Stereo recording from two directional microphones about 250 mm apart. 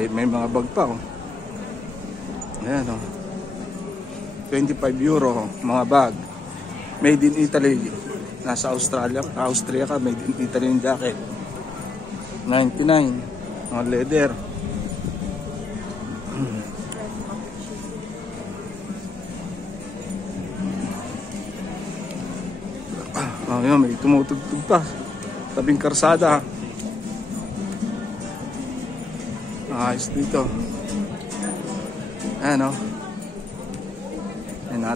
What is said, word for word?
May mga bag pa oh. Ayan oh. twenty-five euro mga bag. Made in Italy. Nasa Australia, Austria ka, made in Italy yung jacket. ninety-nine mga leather. Oh, yun, may tumutugtog pa. Tabing karsada. Ayos dito. Ayan o.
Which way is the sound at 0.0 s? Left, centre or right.
Centre.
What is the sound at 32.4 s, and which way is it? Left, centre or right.
Speech, centre.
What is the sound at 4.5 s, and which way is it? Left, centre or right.
A man's voice, centre.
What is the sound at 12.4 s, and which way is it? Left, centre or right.
A man's voice, left.